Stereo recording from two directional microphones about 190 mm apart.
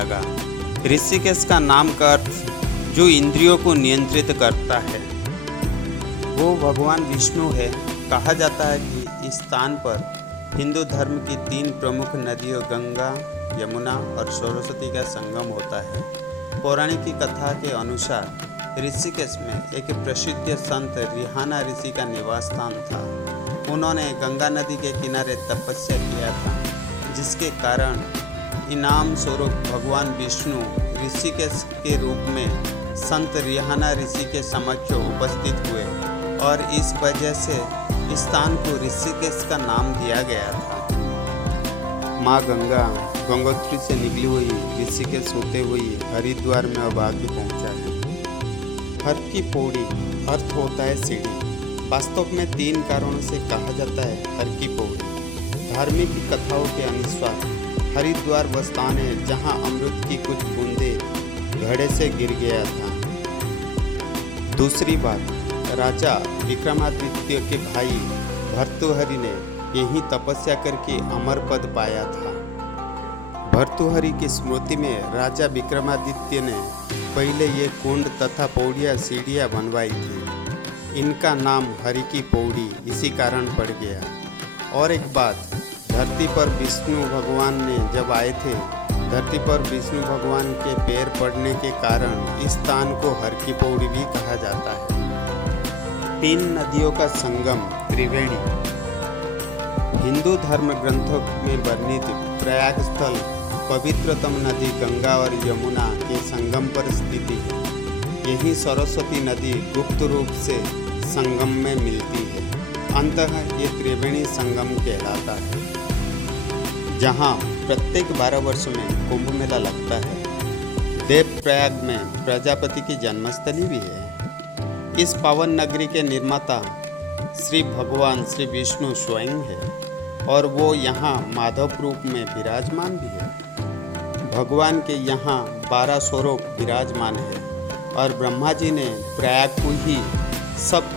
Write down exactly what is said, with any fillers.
लगा। ऋषिकेश का नाम का अर्थ जो इंद्रियों को नियंत्रित करता है वो भगवान विष्णु है। कहा जाता है कि इस स्थान पर हिंदू धर्म की तीन प्रमुख नदियों गंगा, यमुना और सरस्वती का संगम होता है। पौराणिक की कथा के अनुसार ऋषिकेश में एक प्रसिद्ध संत रिहाना ऋषि का निवास स्थान था। उन्होंने गंगा नदी के किनारे तपस्या किया था, जिसके कारण इनाम स्वरूप भगवान विष्णु ऋषिकेश के रूप में संत रिहाना ऋषि के समक्ष उपस्थित हुए और इस वजह से इस स्थान को ऋषिकेश का नाम दिया गया था। माँ गंगा गंगोत्री से निकली हुई ऋषिकेश होते हुए हरिद्वार में अब आगे पहुँचा है। हर की पौड़ी अर्थ होता है सीढ़ी। वास्तव में तीन कारणों से कहा जाता है हर की पौड़ी। धार्मिक कथाओं के अनुसार हरिद्वार वह स्थान है जहाँ अमृत की कुछ बूंदें घड़े से गिर गया था। दूसरी बात, राजा विक्रमादित्य के भाई भर्तृहरि ने यहीं तपस्या करके अमर पद पाया था। भर्तृहरि की स्मृति में राजा विक्रमादित्य ने पहले ये कुंड तथा पौड़ियाँ सीढ़ियाँ बनवाई थी। इनका नाम हरि की पौड़ी इसी कारण पड़ गया। और एक बात, धरती पर विष्णु भगवान ने जब आए थे, धरती पर विष्णु भगवान के पैर पड़ने के कारण इस स्थान को हर की पौड़ी भी कहा जाता है। तीन नदियों का संगम त्रिवेणी। हिंदू धर्म ग्रंथों में वर्णित प्रयाग स्थल पवित्रतम नदी गंगा और यमुना के संगम पर स्थित है। यही सरस्वती नदी गुप्त रूप से संगम में मिलती है। अंततः ये त्रिवेणी संगम कहलाता है, जहाँ प्रत्येक बारह वर्ष में कुंभ मेला लगता है। देवप्रयाग में प्रजापति की जन्मस्थली भी है। इस पावन नगरी के निर्माता श्री भगवान श्री विष्णु स्वयं है और वो यहाँ माधव रूप में विराजमान भी है। भगवान के यहाँ बारह स्वरूप विराजमान है और ब्रह्मा जी ने प्रयाग को ही सब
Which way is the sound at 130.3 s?
40° left (ahead or behind).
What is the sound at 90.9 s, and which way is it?
Speech, 45° left (ahead or behind).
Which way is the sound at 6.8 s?
40° left (ahead or behind).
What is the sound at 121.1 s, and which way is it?
Speech, 40° left (ahead or behind).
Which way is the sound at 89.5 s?
45° left (ahead or behind).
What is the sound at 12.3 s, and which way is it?
Speech, 40° left (ahead or behind).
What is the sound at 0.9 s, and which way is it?
Speech, 45° left (ahead or behind).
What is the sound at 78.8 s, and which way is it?
Speech, 45° left (ahead or behind).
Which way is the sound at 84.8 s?
45° left (ahead or behind).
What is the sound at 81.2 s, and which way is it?
Speech, 50° left (ahead or behind).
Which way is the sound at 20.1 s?
35° left (ahead or behind).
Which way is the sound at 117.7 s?
35° left (ahead or behind).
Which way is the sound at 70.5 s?
40° left (ahead or behind).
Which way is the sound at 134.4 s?
35° left (ahead or behind).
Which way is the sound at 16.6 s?
40° left (ahead or behind).